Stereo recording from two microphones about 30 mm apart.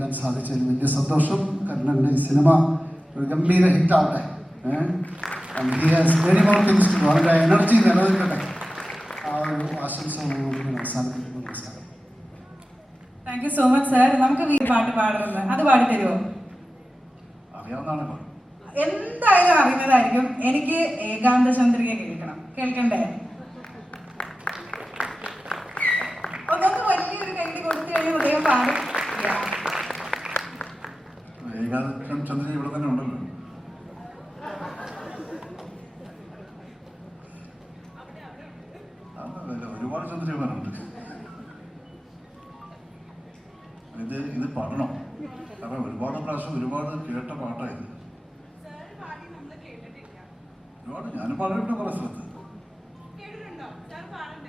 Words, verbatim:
സാധിച്ചതിൽ വലിയ സന്തോഷം. കർണൻ്റെ ഈ സിനിമ ഒരു ഗംഭീര ഹിറ്റാവട്ടെ. And he has very more things to do. അവരുടെ എനർജി നിലനിൽക്കട്ടെ. ആ ഒരു ആശംസകളോടുകൂടി അവസാനിപ്പിക്കുന്നു. നമസ്കാരം. Thank you so much sir. നമുക്ക് ഈ പാട്ട് പാടുന്നത് അത് പാടിത്തരുമോ? അറിയാവുന്നതാണ്. എന്തായാലും അറിയുന്നതായിരിക്കും. എനിക്ക് ഏകാന്ത ചന്ദ്രിക കേൾക്കണം. കേൾക്കണ്ടേ? ഒന്നൊന്ന് വലിയൊരു കൈ കൊടുത്തു കഴിഞ്ഞാൽ അദ്ദേഹം പാടും. ചന്ദ്രിക ഇവിടെ തന്നെ ഉണ്ടല്ലോ. ഒരുപാട് ചന്ദ്രികമാരുണ്ട്. ഇത് ഇത് പാടണം. കാരണം ഒരുപാട് പ്രാവശ്യം ഒരുപാട് കേട്ട പാട്ടായത്. ഒരുപാട് ഞാനും പാടിയിട്ട് കുറെ സ്ഥലത്ത്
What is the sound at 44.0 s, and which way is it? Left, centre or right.
A man's voice, right.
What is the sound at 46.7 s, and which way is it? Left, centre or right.
Speech, right.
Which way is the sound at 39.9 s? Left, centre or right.
Right.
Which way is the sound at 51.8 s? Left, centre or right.
Right.